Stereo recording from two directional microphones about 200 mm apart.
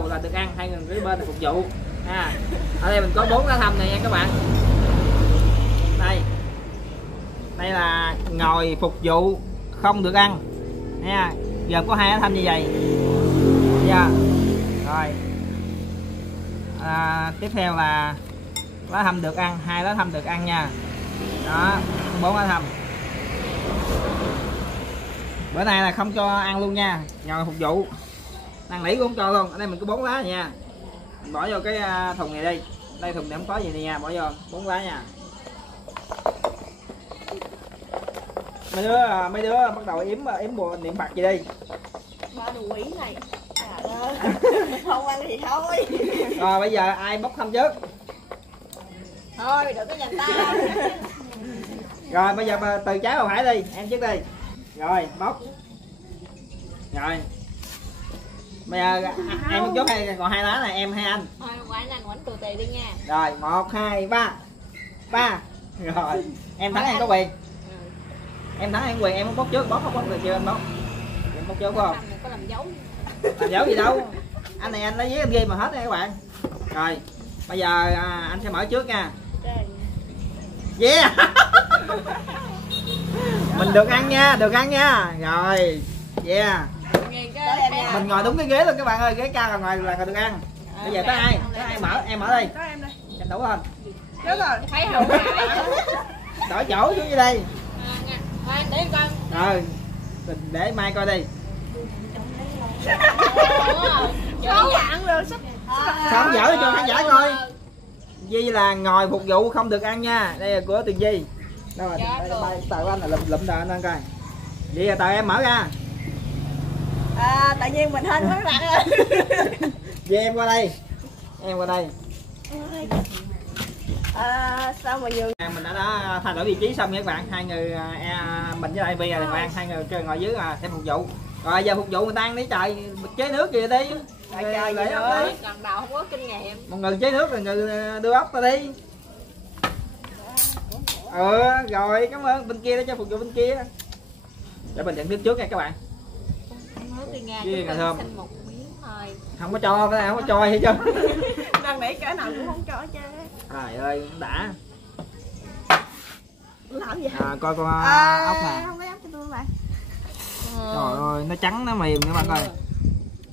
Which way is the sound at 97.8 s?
20° right (ahead or behind).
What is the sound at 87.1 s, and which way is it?
Music, 25° right (ahead or behind).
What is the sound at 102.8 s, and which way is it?
A woman's voice, 10° right (ahead or behind).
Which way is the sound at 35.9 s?
5° left (ahead or behind).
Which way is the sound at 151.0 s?
15° left (ahead or behind).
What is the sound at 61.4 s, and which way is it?
A woman's voice, 15° right (ahead or behind).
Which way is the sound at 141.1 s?
5° left (ahead or behind).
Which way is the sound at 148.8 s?
15° right (ahead or behind).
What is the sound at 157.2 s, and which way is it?
Speech, 10° left (ahead or behind).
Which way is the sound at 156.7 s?
10° right (ahead or behind).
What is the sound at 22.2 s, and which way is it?
Speech, 5° right (ahead or behind).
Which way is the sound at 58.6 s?
Centre (ahead or behind).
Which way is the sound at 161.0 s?
5° left (ahead or behind).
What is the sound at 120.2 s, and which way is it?
Speech, 15° right (ahead or behind).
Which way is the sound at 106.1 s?
10° left (ahead or behind).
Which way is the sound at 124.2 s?
15° left (ahead or behind).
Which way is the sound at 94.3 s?
10° right (ahead or behind).